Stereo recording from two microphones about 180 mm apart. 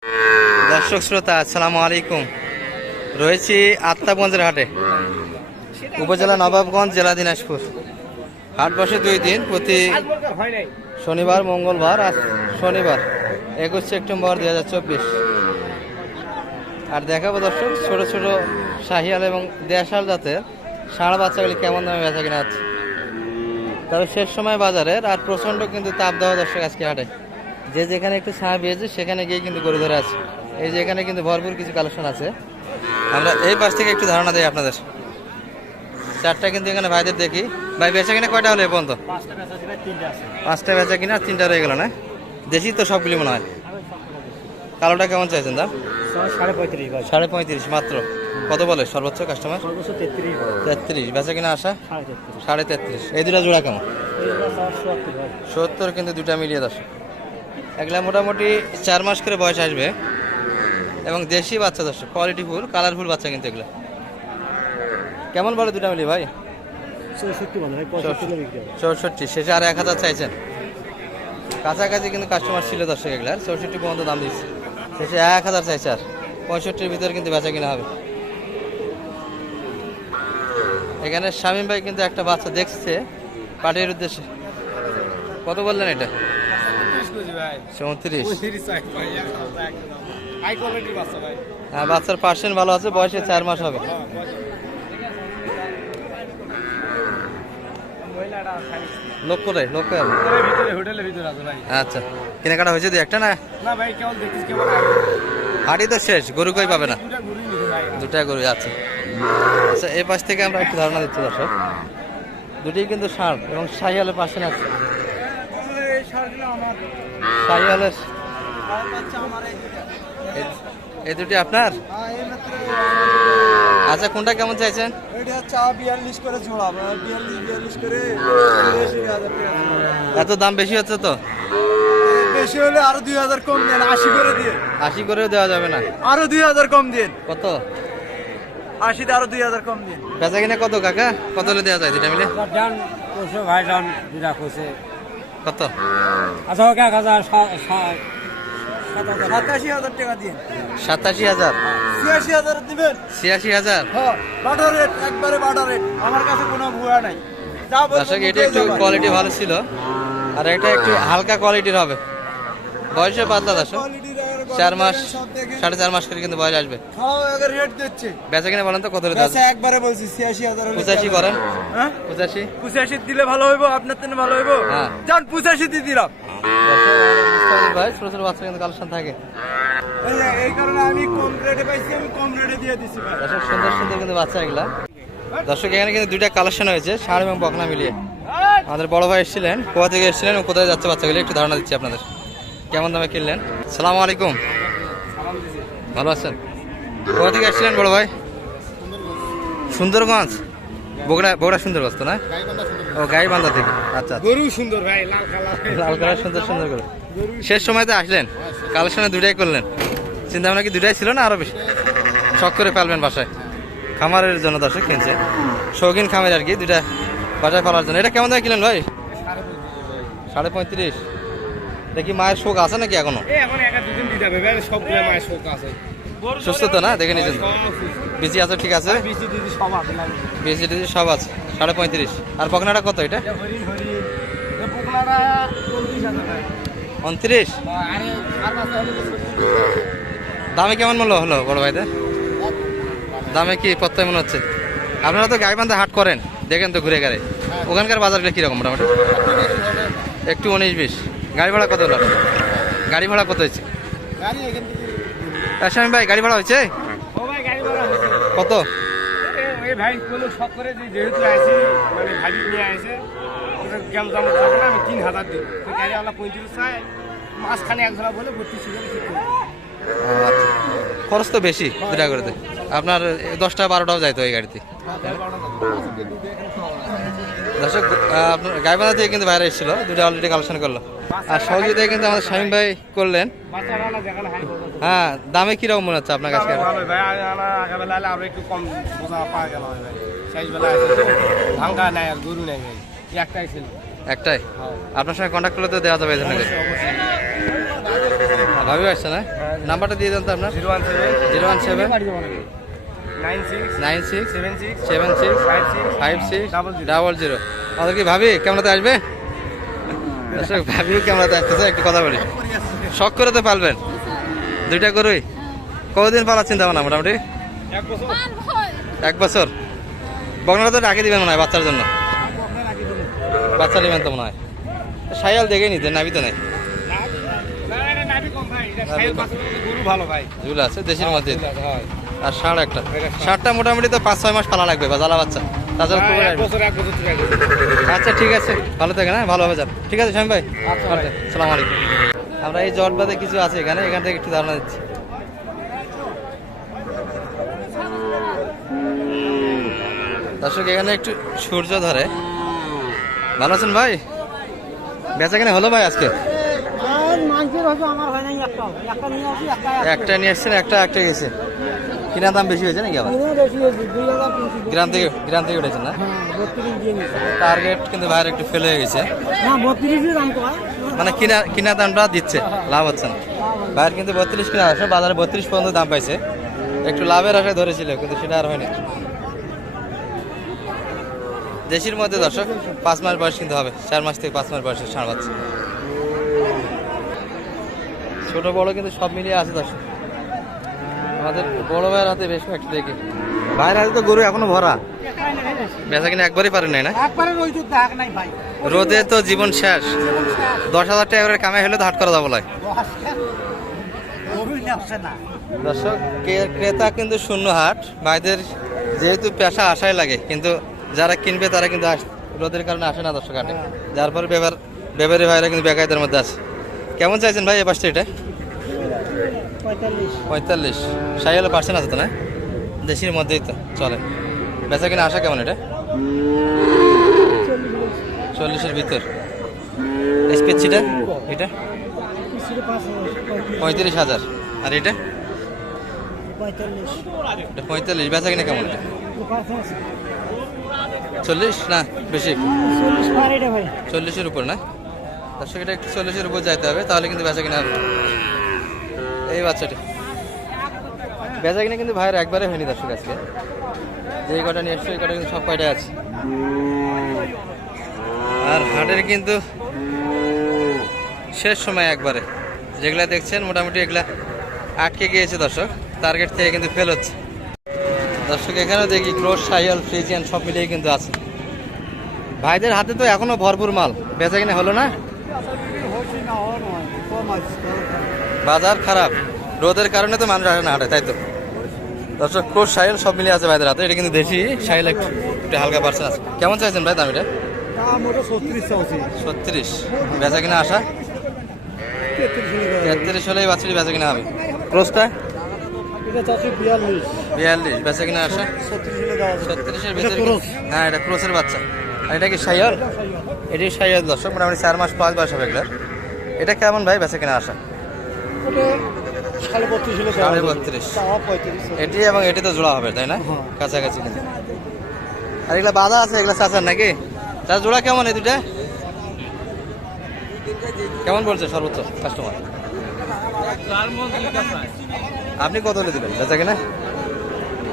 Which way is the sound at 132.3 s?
Centre (ahead or behind).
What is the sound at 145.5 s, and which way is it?
A man's voice, 5° left (ahead or behind).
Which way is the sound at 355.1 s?
15° left (ahead or behind).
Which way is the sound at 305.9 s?
Centre (ahead or behind).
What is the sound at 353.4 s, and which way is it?
Speech, 5° left (ahead or behind).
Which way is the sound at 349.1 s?
45° left (ahead or behind).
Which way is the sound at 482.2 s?
10° left (ahead or behind).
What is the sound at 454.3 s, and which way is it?
Speech, 10° left (ahead or behind).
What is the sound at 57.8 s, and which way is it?
Speech, 5° left (ahead or behind).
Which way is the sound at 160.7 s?
10° right (ahead or behind).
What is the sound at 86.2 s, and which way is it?
Livestock, 45° right (ahead or behind).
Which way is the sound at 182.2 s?
55° left (ahead or behind).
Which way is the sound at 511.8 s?
15° left (ahead or behind).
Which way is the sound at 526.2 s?
30° left (ahead or behind).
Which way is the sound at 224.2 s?
70° left (ahead or behind).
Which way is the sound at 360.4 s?
15° left (ahead or behind).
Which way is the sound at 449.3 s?
5° left (ahead or behind).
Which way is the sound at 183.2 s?
Centre (ahead or behind).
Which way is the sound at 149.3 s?
10° right (ahead or behind).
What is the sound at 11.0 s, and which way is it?
A man's voice, 5° left (ahead or behind).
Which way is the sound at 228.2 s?
10° left (ahead or behind).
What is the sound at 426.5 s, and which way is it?
Music, 20° right (ahead or behind).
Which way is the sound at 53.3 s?
40° left (ahead or behind).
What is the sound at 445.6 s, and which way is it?
A man's voice, 5° right (ahead or behind).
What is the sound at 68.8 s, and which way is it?
Speech, 10° left (ahead or behind).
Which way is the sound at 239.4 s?
30° left (ahead or behind).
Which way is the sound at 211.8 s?
40° left (ahead or behind).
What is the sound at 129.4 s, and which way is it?
Speech, 45° right (ahead or behind).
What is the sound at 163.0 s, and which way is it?
A man's voice, centre (ahead or behind).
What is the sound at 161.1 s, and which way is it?
Speech, 10° left (ahead or behind).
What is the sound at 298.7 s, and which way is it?
Speech, centre (ahead or behind).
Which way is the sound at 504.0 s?
15° left (ahead or behind).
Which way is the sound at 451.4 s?
10° left (ahead or behind).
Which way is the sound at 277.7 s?
Centre (ahead or behind).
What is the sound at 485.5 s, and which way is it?
A man's voice, centre (ahead or behind).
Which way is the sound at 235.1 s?
15° left (ahead or behind).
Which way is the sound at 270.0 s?
30° left (ahead or behind).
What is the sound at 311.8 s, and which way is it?
A man's voice, 15° left (ahead or behind).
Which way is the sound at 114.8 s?
55° left (ahead or behind).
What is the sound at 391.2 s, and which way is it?
Speech, 5° left (ahead or behind).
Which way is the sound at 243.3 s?
5° left (ahead or behind).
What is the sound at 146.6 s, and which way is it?
Speech, 45° right (ahead or behind).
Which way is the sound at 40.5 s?
15° left (ahead or behind).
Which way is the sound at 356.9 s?
25° right (ahead or behind).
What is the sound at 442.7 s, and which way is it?
Speech, 30° right (ahead or behind).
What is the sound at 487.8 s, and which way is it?
Speech, 60° left (ahead or behind).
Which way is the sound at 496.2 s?
55° left (ahead or behind).